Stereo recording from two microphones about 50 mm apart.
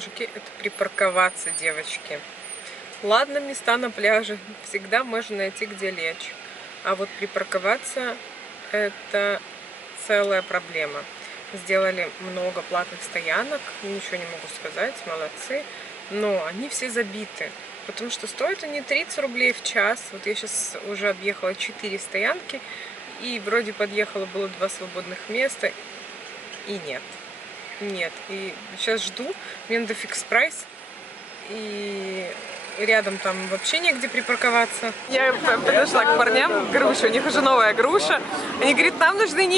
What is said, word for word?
Это припарковаться, девочки. Ладно, места на пляже всегда можно найти, где лечь. А вот припарковаться — это целая проблема. Сделали много платных стоянок, ничего не могу сказать, молодцы. Но они все забиты, потому что стоят они тридцать рублей в час. Вот я сейчас уже объехала четыре стоянки, и вроде подъехала, было два свободных места, и нет. Нет, и сейчас жду, мне надо фикс прайс, и рядом там вообще негде припарковаться. Я подошла к парням к груше, у них уже новая груша, они говорят, нам нужны не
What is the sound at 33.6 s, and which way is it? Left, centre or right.
Speech, centre.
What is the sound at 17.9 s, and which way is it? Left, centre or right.
Speech, centre.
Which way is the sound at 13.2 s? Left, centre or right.
Centre.